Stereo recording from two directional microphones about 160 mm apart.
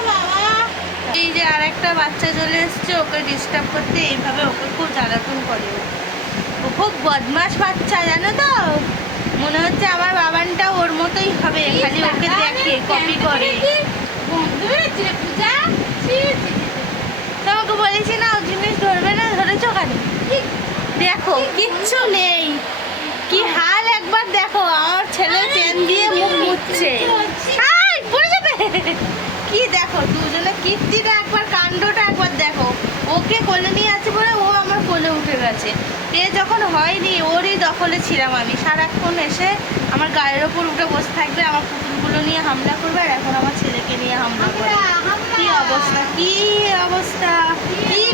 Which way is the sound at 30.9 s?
15° right (ahead or behind).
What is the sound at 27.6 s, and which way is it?
Children playing, 15° left (ahead or behind).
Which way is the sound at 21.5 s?
20° left (ahead or behind).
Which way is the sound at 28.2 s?
10° right (ahead or behind).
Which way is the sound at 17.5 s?
Centre (ahead or behind).